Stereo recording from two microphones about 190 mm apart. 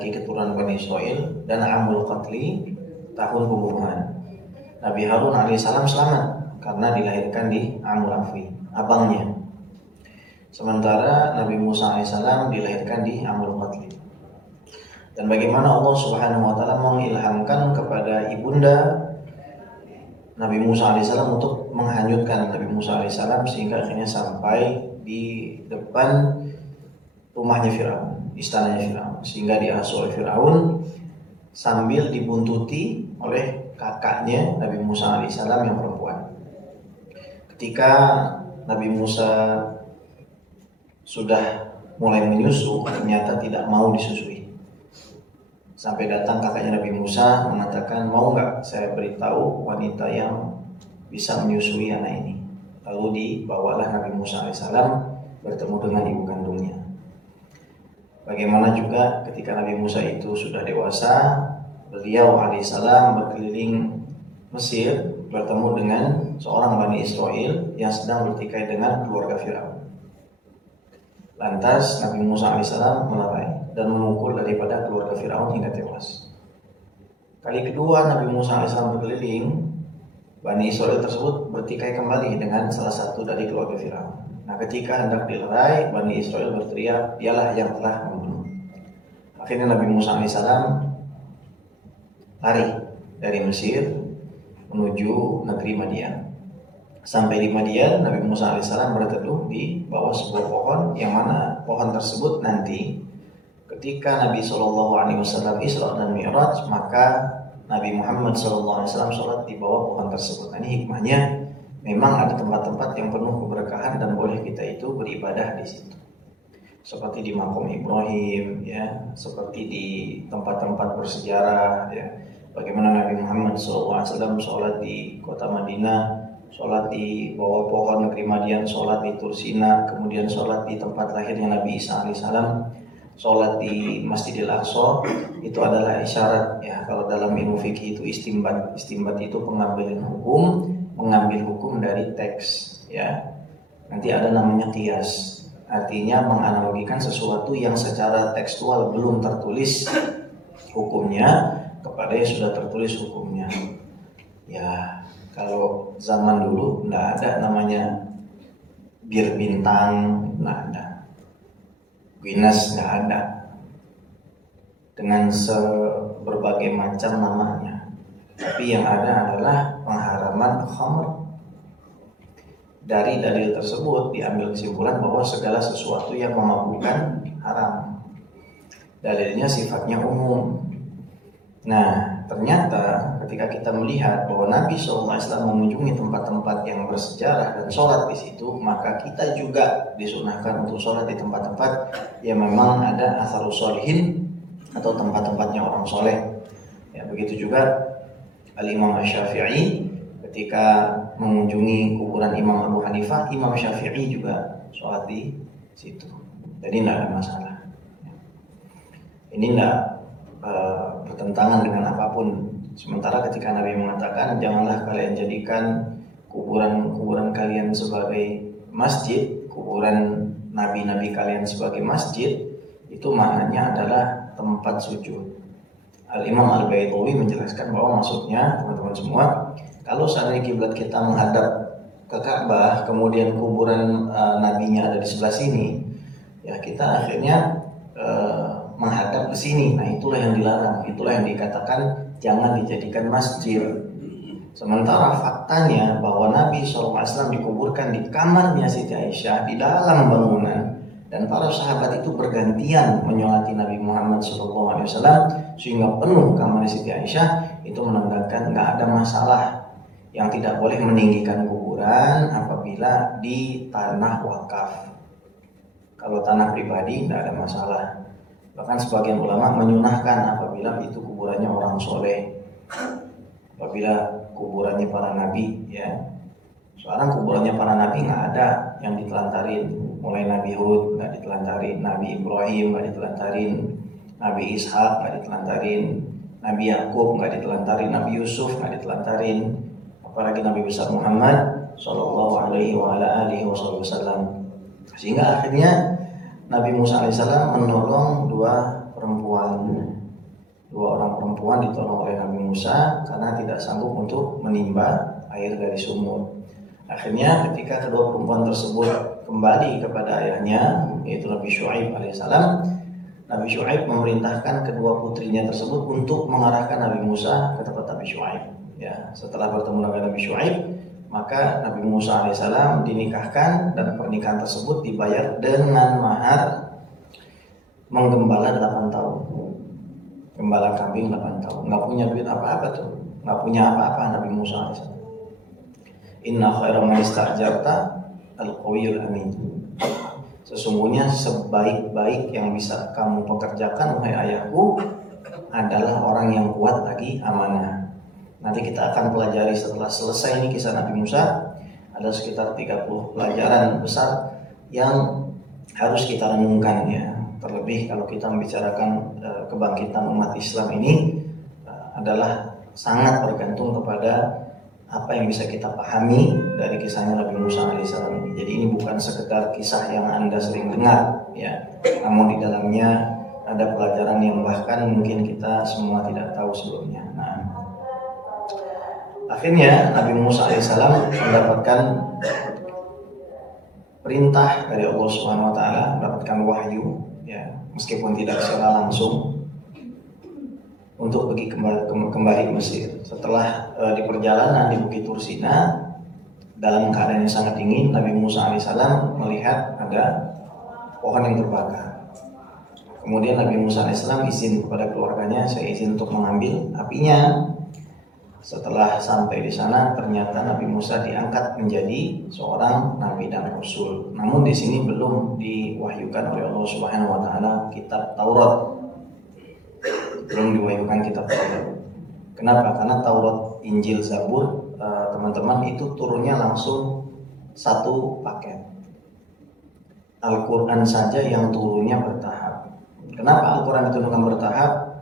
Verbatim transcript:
dari keturunan Bani Israil, dan amul qatli, tahun pembunuhan. Nabi Harun alaihissalam selamat karena dilahirkan di amul afwi, abangnya. Sementara Nabi Musa alaihissalam dilahirkan di amul qatli. Dan bagaimana Allah Subhanahu wa taala mengilhamkan kepada ibunda Nabi Musa alaihissalam untuk menghanyutkan Nabi Musa alaihissalam sehingga akhirnya sampai di depan rumahnya Firaun, istananya Firaun, sehingga diasuh oleh Firaun sambil dibuntuti oleh kakaknya Nabi Musa alaihissalam yang perempuan. Ketika Nabi Musa sudah mulai menyusu, ternyata tidak mau disusui. Sampai datang kakaknya Nabi Musa mengatakan, mau nggak saya beritahu wanita yang bisa menyusui anak ini. Lalu dibawalah Nabi Musa alaihissalam bertemu dengan ibu kandungnya. Bagaimana juga ketika Nabi Musa itu sudah dewasa, beliau alaihissalam berkeliling Mesir bertemu dengan seorang Bani Israil yang sedang bertikai dengan keluarga Firaun. Lantas Nabi Musa alaihissalam melerai dan memukul daripada keluarga Firaun hingga tewas. Kali kedua Nabi Musa alaihissalam berkeliling, Bani Israil tersebut bertikai kembali dengan salah satu dari keluarga Firaun. Nah, ketika hendak dilerai, Bani Israil berteriak, dialah yang telah membunuh. Akhirnya Nabi Musa alaihissalam lari dari Mesir menuju negeri Madian. Sampai di Madian, Nabi Musa alaihissalam berteduh di bawah sebuah pohon, yang mana pohon tersebut nanti ketika Nabi shallallahu alaihi wasallam Isra dan Mi'raj, maka Nabi Muhammad shallallahu alaihi wasallam sholat di bawah pohon tersebut. Nah, ini hikmahnya, memang ada tempat-tempat yang penuh keberkahan dan boleh kita itu beribadah di situ. Seperti di Maqam Ibrahim, ya, seperti di tempat-tempat bersejarah, ya. Bagaimana Nabi Muhammad shallallahu alaihi wasallam sholat di kota Madinah, sholat di bawah pohon negeri Madian, sholat di Tursina, kemudian sholat di tempat lahirnya Nabi Isa alaihissalam, sholat di Masjidil Aqsa. Itu adalah isyarat, ya, kalau dalam ilmu fikih itu istimbat. Istimbat itu pengambilan hukum, mengambil hukum dari teks, ya. Nanti ada namanya qiyas, artinya menganalogikan sesuatu yang secara tekstual belum tertulis hukumnya kepada yang sudah tertulis hukumnya. Ya, kalau zaman dulu nggak ada namanya bir bintang, nggak ada. Guinness nggak ada. Dengan berbagai macam namanya. Tapi yang ada adalah pengharaman khamr. Dari dalil tersebut diambil kesimpulan bahwa segala sesuatu yang memabukkan haram. Dalilnya sifatnya umum. Nah, ternyata ketika kita melihat bahwa Nabi shallallahu alaihi wasallam mengunjungi tempat-tempat yang bersejarah dan sholat di situ, maka kita juga disunahkan untuk sholat di tempat-tempat yang memang ada atharus sholihin atau tempat-tempatnya orang soleh. Ya, begitu juga Al-Imam Asy-Syafi'i ketika mengunjungi kuburan Imam Abu Hanifah, Imam Syafi'i juga sholat di situ. Jadi tidak ada masalah. Ini tidak uh, bertentangan dengan apapun. Sementara ketika Nabi mengatakan, janganlah kalian jadikan kuburan-kuburan kalian sebagai masjid, kuburan nabi-nabi kalian sebagai masjid, itu maknanya adalah tempat sujud. Al-Imam Al-Baitawi menjelaskan bahwa maksudnya teman-teman semua, kalau seandainya kiblat kita menghadap ke Ka'bah, kemudian kuburan uh, nabinya ada di sebelah sini, ya kita akhirnya uh, menghadap ke sini. Nah itulah yang dilarang, itulah yang dikatakan jangan dijadikan masjid. Sementara faktanya bahwa Nabi shallallahu alaihi wasallam dikuburkan di kamarnya Siti Aisyah di dalam bangunan, dan para sahabat itu bergantian menyolati Nabi Muhammad shallallahu alaihi wasallam sehingga penuh kamarnya Siti Aisyah. Itu menandakan nggak ada masalah. Yang tidak boleh meninggikan kuburan apabila di tanah wakaf. Kalau tanah pribadi tidak ada masalah. Bahkan sebagian ulama menyunahkan apabila itu kuburannya orang soleh, apabila kuburannya para nabi, ya. Sekarang kuburannya para nabi nggak ada yang ditelantarin. Mulai Nabi Hud nggak ditelantarin, Nabi Ibrahim nggak ditelantarin, Nabi Ishak nggak ditelantarin, Nabi Yakub nggak ditelantarin, Nabi Yusuf nggak ditelantarin, apalagi Nabi besar Muhammad Shallallahu Alaihi Wasallam. Sehingga akhirnya Nabi Musa Alaihissalam menolong dua perempuan. Dua orang perempuan ditolong oleh Nabi Musa karena tidak sanggup untuk menimba air dari sumur. Akhirnya ketika kedua perempuan tersebut kembali kepada ayahnya, yaitu Nabi Syuaib alaihissalam, Nabi Syuaib memerintahkan kedua putrinya tersebut untuk mengarahkan Nabi Musa ke tempat Nabi Syuaib. Ya, setelah bertemu dengan Nabi Syuaib, maka Nabi Musa alaihissalam dinikahkan, dan pernikahan tersebut dibayar dengan mahar menggembala delapan tahun. Gembala kambing delapan tahun, nggak punya duit apa-apa tuh, nggak punya apa-apa Nabi Musa alaihissalam. Inna khairan man istajarta al-qawiyul amin. Sesungguhnya sebaik-baik yang bisa kamu pekerjakan, wahai ayahku, adalah orang yang kuat lagi amanah. Nanti kita akan pelajari setelah selesai ini kisah Nabi Musa, ada sekitar tiga puluh pelajaran besar yang harus kita renungkan, ya. Terlebih kalau kita membicarakan uh, kebangkitan umat Islam ini uh, adalah sangat bergantung kepada apa yang bisa kita pahami dari kisahnya Nabi Musa alaihissalam ini. Jadi ini bukan sekedar kisah yang Anda sering dengar, ya. Namun di dalamnya ada pelajaran yang bahkan mungkin kita semua tidak tahu sebelumnya. Nah, akhirnya Nabi Musa alaihissalam mendapatkan perintah dari Allah Subhanahu Wa Taala, mendapatkan wahyu. Ya, meskipun tidak secara langsung, untuk pergi kembali, kembali ke Mesir. Setelah e, di perjalanan di Bukit Tursina dalam keadaan yang sangat dingin, Nabi Musa alaihissalam melihat ada pohon yang terbakar. Kemudian Nabi Musa alaihissalam izin kepada keluarganya, saya izin untuk mengambil apinya. Setelah sampai di sana, ternyata Nabi Musa diangkat menjadi seorang nabi dan rasul. Namun di sini belum diwahyukan oleh Allah Subhanahu Wa Taala kitab Taurat. Belum diwahyukan kitab Taurat. Kenapa? Karena Taurat, Injil, Zabur, teman-teman, itu turunnya langsung satu paket. Al-Quran saja yang turunnya bertahap. Kenapa Al-Quran diturunkan bertahap?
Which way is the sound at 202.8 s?
45° right (ahead or behind).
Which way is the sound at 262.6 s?
45° right (ahead or behind).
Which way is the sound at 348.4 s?
45° right (ahead or behind).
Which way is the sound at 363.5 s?
45° right (ahead or behind).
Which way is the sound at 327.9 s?
45° right (ahead or behind).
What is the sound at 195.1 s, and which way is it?
Speech, 45° right (ahead or behind).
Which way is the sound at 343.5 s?
45° right (ahead or behind).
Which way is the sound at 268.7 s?
45° right (ahead or behind).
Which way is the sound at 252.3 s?
45° right (ahead or behind).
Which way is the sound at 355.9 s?
45° right (ahead or behind).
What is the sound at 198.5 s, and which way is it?
Speech, 45° right (ahead or behind).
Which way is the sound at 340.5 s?
45° right (ahead or behind).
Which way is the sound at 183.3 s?
45° right (ahead or behind).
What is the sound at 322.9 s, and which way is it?
A man's voice, 45° right (ahead or behind).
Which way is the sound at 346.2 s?
45° right (ahead or behind).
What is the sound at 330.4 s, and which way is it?
A man's voice, 50° right (ahead or behind).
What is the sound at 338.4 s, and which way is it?
A man's voice, 45° right (ahead or behind).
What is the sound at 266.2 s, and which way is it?
A man's voice, 45° right (ahead or behind).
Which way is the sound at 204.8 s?
40° right (ahead or behind).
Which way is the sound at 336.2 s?
45° right (ahead or behind).